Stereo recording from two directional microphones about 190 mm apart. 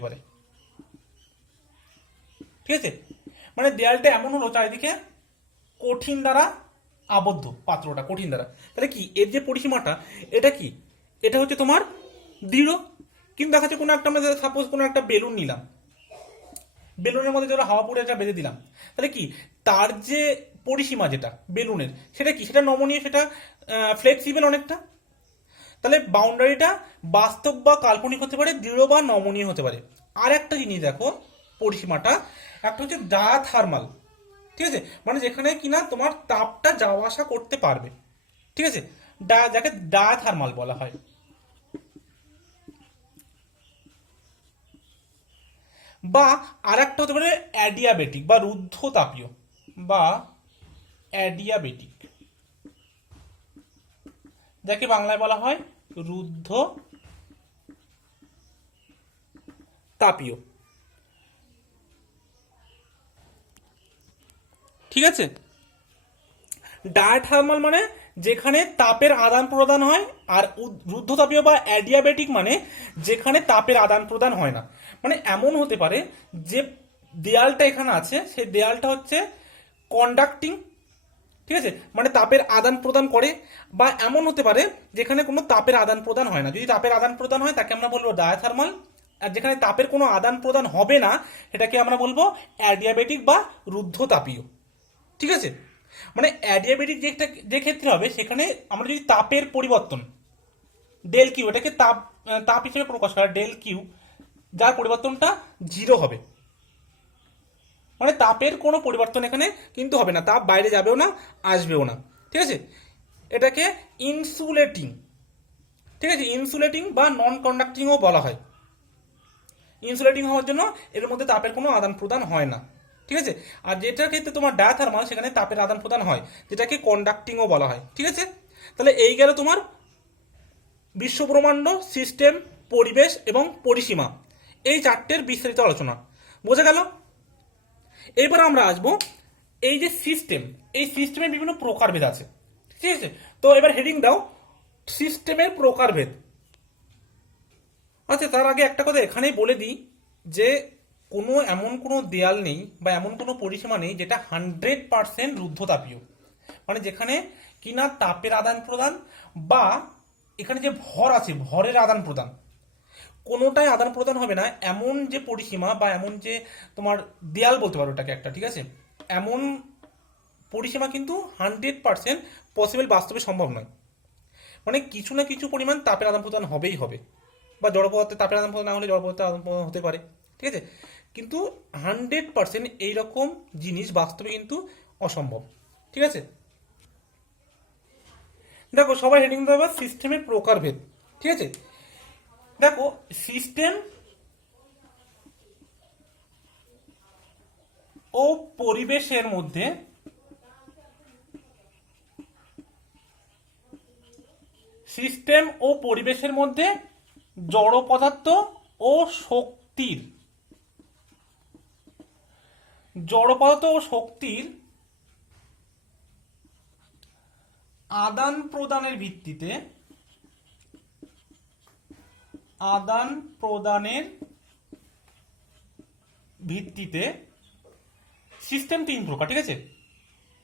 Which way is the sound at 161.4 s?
50° left (ahead or behind).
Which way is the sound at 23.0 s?
50° left (ahead or behind).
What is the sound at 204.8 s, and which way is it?
Speech, 40° left (ahead or behind).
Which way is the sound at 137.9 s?
55° left (ahead or behind).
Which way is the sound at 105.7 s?
50° left (ahead or behind).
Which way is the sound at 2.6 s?
45° left (ahead or behind).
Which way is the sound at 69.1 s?
45° left (ahead or behind).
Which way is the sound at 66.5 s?
50° left (ahead or behind).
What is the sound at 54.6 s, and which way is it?
Speech, 40° left (ahead or behind).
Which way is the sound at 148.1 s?
50° left (ahead or behind).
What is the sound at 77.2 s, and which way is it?
Speech, 45° left (ahead or behind).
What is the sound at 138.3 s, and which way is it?
A woman's voice, 60° left (ahead or behind).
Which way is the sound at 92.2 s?
40° left (ahead or behind).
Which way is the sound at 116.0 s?
55° left (ahead or behind).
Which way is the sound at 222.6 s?
40° left (ahead or behind).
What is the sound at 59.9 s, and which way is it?
Speech, 50° left (ahead or behind).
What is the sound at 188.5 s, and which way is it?
Speech, 50° left (ahead or behind).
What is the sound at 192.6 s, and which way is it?
Speech, 40° left (ahead or behind).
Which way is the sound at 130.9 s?
55° left (ahead or behind).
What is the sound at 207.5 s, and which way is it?
Speech, 35° left (ahead or behind).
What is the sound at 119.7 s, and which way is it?
Speech, 50° left (ahead or behind).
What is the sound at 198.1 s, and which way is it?
Speech, 40° left (ahead or behind).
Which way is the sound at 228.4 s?
40° left (ahead or behind).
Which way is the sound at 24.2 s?
50° left (ahead or behind).